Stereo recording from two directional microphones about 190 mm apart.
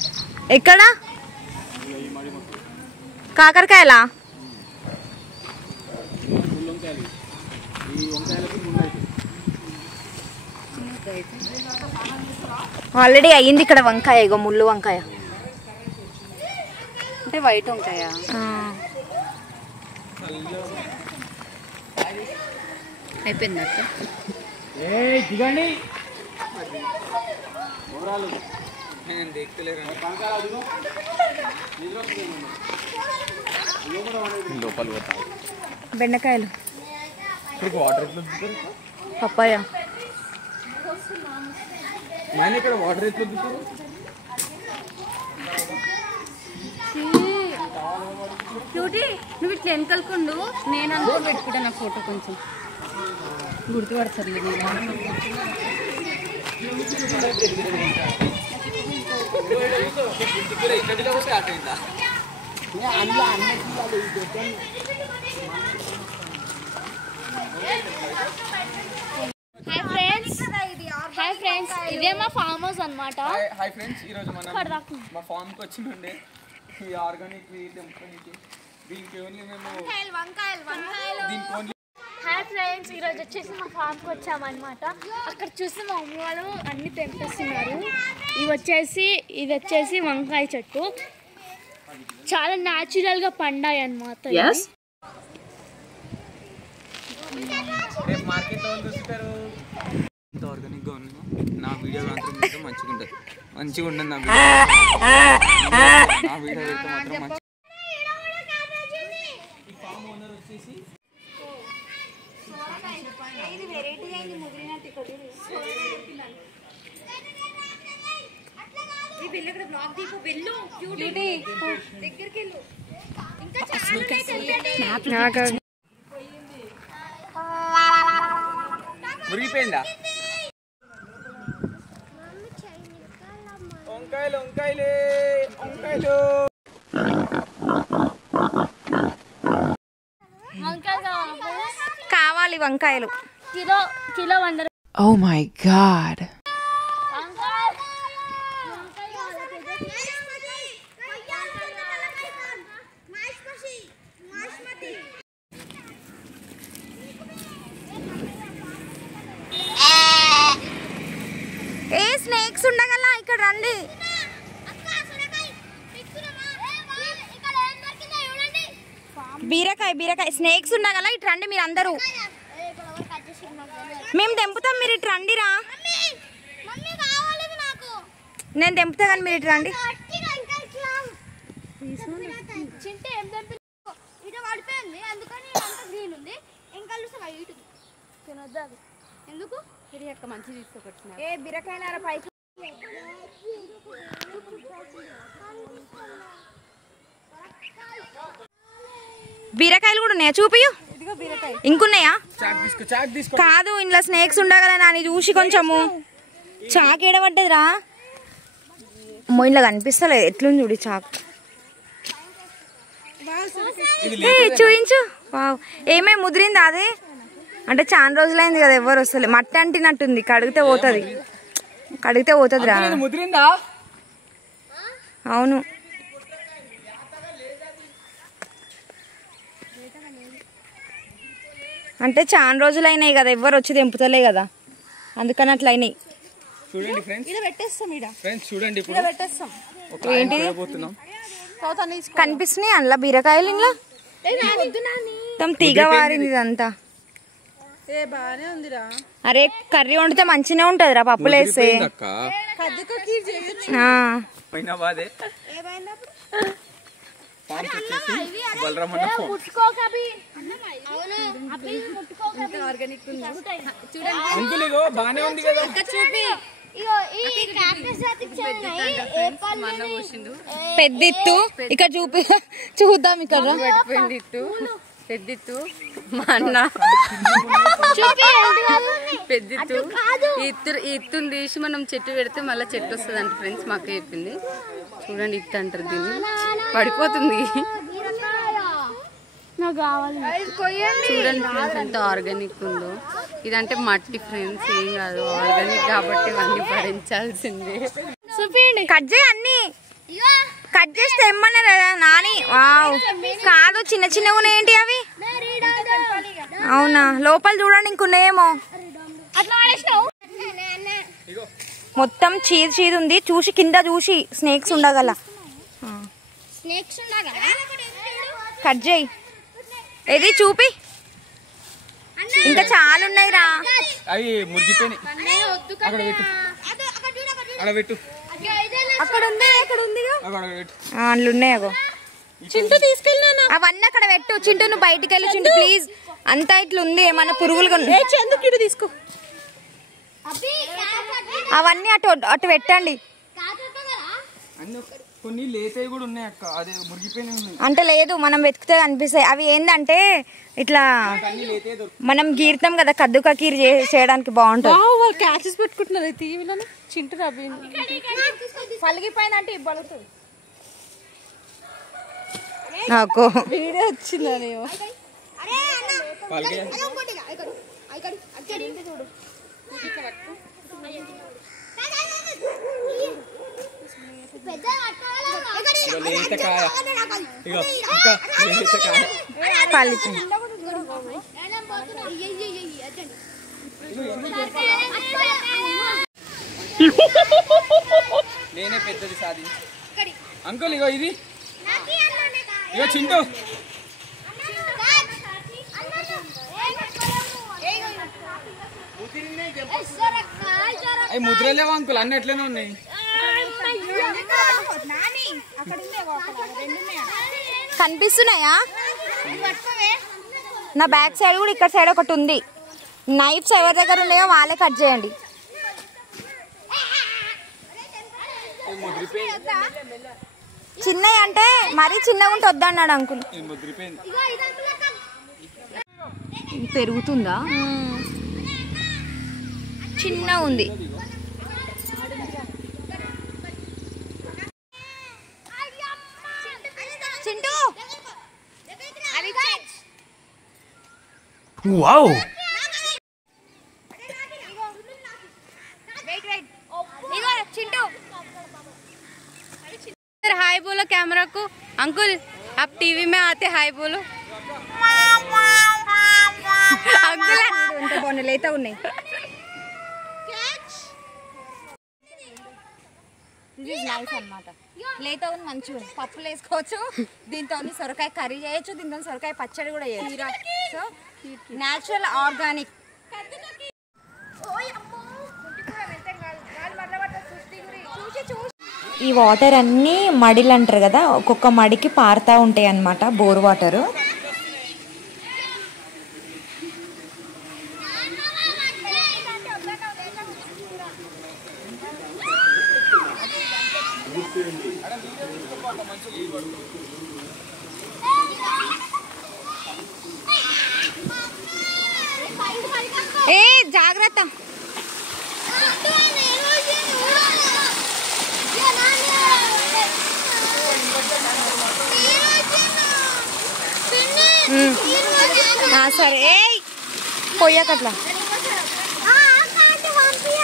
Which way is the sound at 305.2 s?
65° right (ahead or behind).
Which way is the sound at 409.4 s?
65° right (ahead or behind).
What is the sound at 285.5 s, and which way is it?
Speech, centre (ahead or behind).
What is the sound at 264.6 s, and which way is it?
A man's voice, 35° left (ahead or behind).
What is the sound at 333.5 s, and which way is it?
A woman's voice, 20° right (ahead or behind).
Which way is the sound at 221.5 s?
15° right (ahead or behind).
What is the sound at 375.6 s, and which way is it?
Speech, 15° right (ahead or behind).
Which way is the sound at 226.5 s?
60° left (ahead or behind).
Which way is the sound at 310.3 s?
45° right (ahead or behind).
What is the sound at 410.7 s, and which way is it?
A woman's voice, 15° right (ahead or behind).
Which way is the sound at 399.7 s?
25° right (ahead or behind).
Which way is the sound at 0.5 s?
25° right (ahead or behind).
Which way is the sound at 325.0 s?
60° right (ahead or behind).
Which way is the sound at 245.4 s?
10° right (ahead or behind).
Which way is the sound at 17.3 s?
10° left (ahead or behind).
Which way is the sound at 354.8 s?
30° left (ahead or behind).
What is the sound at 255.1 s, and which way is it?
A woman's voice, 15° right (ahead or behind).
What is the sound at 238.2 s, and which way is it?
Speech, 55° right (ahead or behind).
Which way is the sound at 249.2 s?
30° right (ahead or behind).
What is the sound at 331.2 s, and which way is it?
A woman's voice, 10° right (ahead or behind).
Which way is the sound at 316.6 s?
45° right (ahead or behind).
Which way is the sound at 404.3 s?
40° right (ahead or behind).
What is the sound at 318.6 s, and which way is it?
Speech, 5° left (ahead or behind).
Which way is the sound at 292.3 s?
20° right (ahead or behind).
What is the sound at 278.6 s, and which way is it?
Speech, 20° right (ahead or behind).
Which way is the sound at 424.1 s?
40° left (ahead or behind).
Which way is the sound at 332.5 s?
25° left (ahead or behind).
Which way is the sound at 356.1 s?
30° left (ahead or behind).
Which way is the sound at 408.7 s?
40° left (ahead or behind).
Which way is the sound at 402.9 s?
20° right (ahead or behind).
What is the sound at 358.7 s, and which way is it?
Speech, 30° left (ahead or behind).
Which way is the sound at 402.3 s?
40° right (ahead or behind).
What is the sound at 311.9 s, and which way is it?
Speech, 10° right (ahead or behind).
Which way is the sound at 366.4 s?
15° right (ahead or behind).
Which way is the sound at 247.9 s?
50° left (ahead or behind).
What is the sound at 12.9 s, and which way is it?
Speech, 10° left (ahead or behind).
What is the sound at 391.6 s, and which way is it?
A child's voice, 40° right (ahead or behind).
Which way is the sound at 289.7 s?
15° right (ahead or behind).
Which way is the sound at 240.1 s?
10° right (ahead or behind).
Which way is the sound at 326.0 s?
35° right (ahead or behind).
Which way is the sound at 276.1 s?
Centre (ahead or behind).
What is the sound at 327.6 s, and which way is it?
Speech, 60° right (ahead or behind).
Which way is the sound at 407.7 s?
20° right (ahead or behind).